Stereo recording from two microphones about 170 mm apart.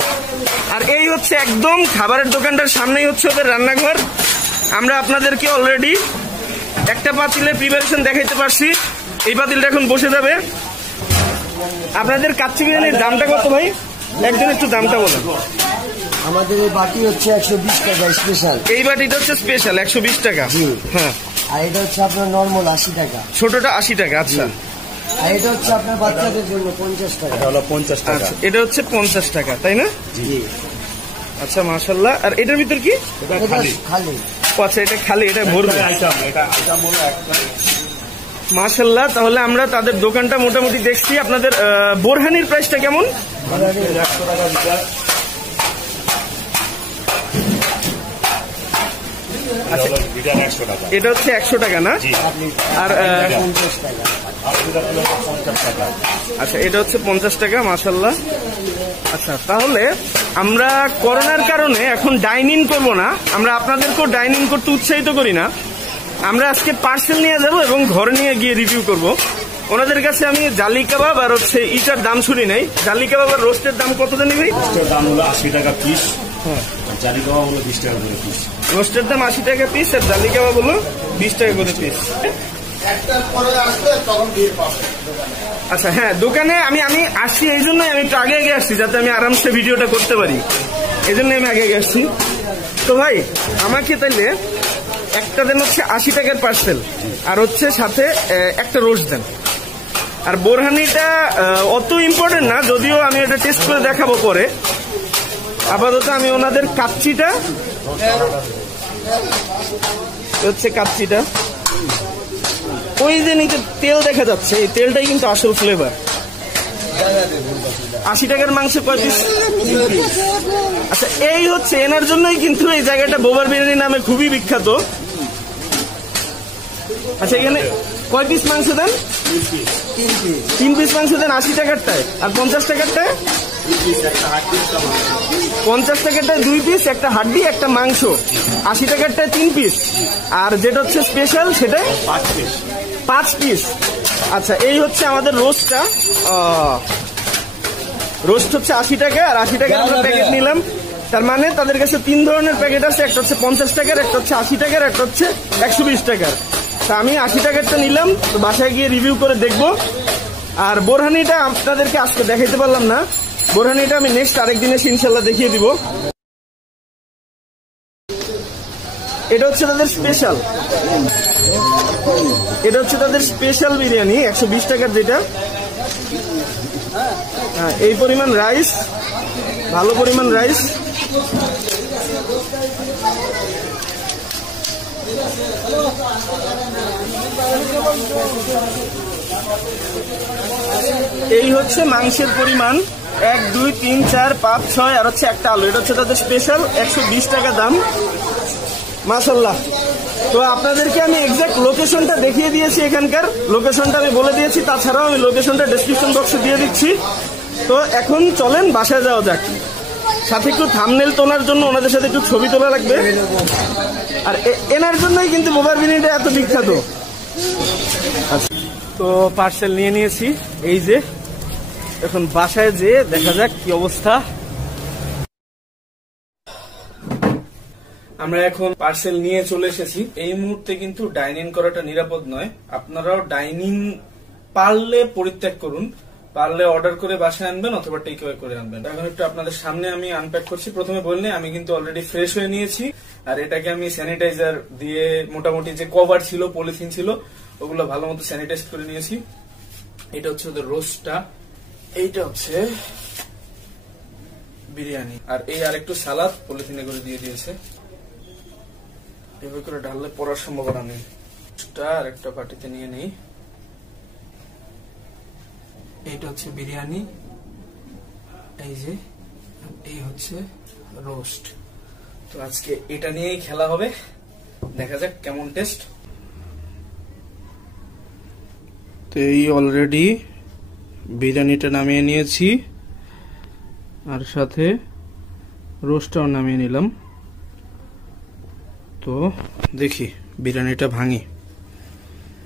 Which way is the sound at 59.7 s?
15° left (ahead or behind).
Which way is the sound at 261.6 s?
Centre (ahead or behind).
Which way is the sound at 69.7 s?
Centre (ahead or behind).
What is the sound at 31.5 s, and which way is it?
Speech, centre (ahead or behind).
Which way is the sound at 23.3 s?
Centre (ahead or behind).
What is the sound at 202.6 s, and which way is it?
Speech, 15° left (ahead or behind).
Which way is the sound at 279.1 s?
10° left (ahead or behind).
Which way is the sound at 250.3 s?
Centre (ahead or behind).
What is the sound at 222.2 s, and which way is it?
Speech, centre (ahead or behind).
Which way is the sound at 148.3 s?
10° left (ahead or behind).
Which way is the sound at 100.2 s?
Centre (ahead or behind).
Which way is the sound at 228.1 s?
Centre (ahead or behind).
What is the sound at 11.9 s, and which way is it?
Speech, 5° left (ahead or behind).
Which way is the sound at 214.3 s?
20° left (ahead or behind).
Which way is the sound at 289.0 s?
15° left (ahead or behind).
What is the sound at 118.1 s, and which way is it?
Speech, 10° left (ahead or behind).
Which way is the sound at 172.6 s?
20° left (ahead or behind).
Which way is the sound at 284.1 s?
10° left (ahead or behind).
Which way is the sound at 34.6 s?
5° left (ahead or behind).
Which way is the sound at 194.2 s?
15° left (ahead or behind).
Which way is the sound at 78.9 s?
Centre (ahead or behind).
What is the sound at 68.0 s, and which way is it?
A man's voice, 5° left (ahead or behind).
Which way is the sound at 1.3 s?
5° left (ahead or behind).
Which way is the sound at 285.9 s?
15° left (ahead or behind).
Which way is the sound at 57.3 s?
Centre (ahead or behind).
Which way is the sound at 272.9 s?
Centre (ahead or behind).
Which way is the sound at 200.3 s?
15° left (ahead or behind).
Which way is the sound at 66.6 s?
10° left (ahead or behind).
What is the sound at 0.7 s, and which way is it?
Speech, 15° left (ahead or behind).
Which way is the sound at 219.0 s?
Centre (ahead or behind).